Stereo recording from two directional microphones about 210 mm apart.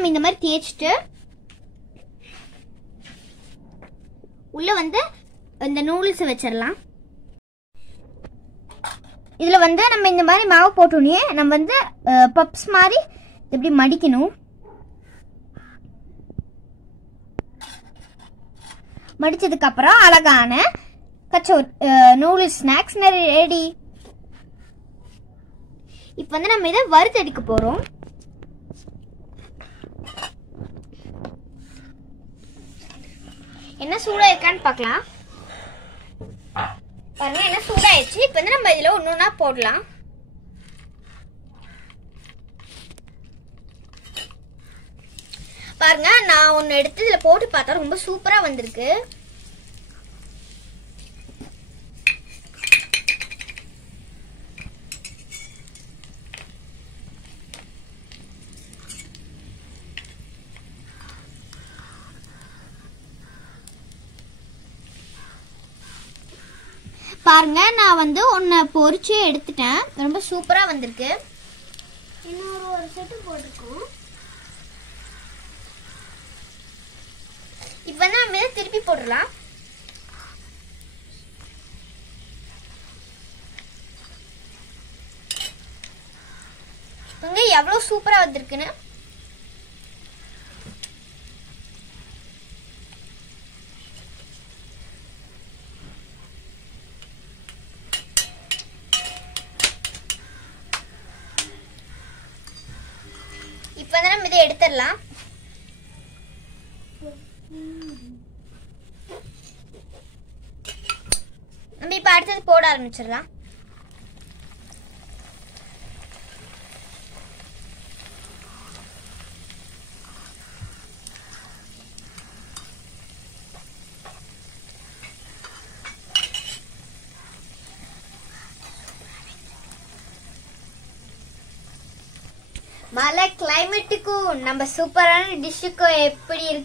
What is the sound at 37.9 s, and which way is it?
A woman's voice, 45° right (ahead or behind).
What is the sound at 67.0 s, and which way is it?
A woman's voice, 15° right (ahead or behind).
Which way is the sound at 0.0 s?
5° right (ahead or behind).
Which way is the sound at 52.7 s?
40° left (ahead or behind).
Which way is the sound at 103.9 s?
45° right (ahead or behind).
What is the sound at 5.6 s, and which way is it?
Speech, 5° right (ahead or behind).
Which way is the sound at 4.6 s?
5° left (ahead or behind).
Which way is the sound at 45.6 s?
50° right (ahead or behind).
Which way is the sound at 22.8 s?
15° right (ahead or behind).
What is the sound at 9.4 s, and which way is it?
Speech, 5° right (ahead or behind).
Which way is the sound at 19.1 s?
15° right (ahead or behind).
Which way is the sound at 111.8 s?
50° right (ahead or behind).